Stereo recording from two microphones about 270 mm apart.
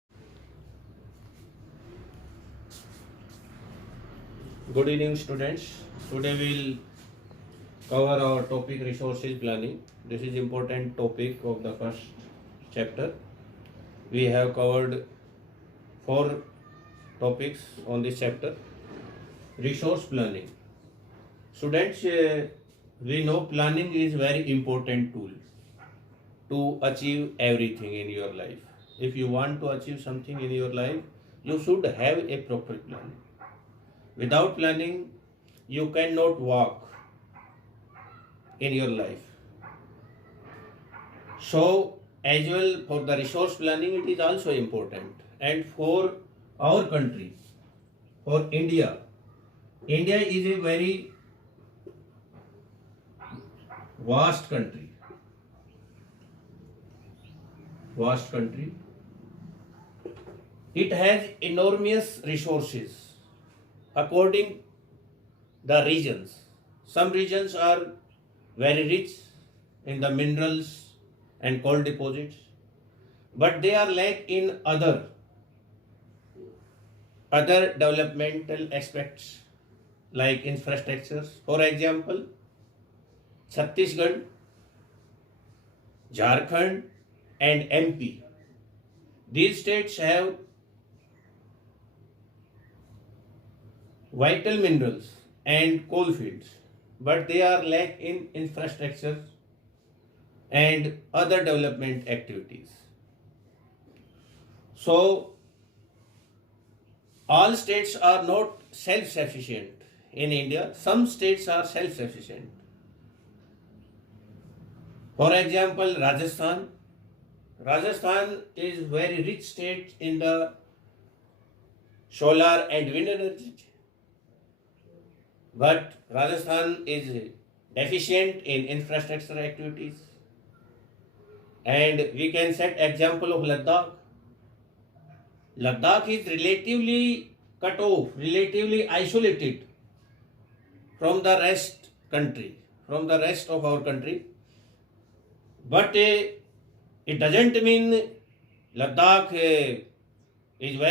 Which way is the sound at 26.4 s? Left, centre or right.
Right.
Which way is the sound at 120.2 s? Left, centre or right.
Right.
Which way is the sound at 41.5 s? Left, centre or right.
Right.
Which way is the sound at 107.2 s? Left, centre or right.
Right.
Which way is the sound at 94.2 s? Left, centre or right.
Centre.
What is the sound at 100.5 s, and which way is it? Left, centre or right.
A man's voice, right.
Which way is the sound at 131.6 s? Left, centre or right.
Right.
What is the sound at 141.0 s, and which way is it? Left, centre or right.
Speech, right.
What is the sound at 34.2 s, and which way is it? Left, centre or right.
Speech, right.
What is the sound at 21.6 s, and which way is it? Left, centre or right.
Speech, right.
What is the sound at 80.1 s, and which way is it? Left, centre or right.
Speech, right.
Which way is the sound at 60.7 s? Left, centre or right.
Right.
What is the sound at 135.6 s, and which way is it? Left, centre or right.
Speech, right.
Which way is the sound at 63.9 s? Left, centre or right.
Right.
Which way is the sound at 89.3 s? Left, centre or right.
Right.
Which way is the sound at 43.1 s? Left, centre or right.
Right.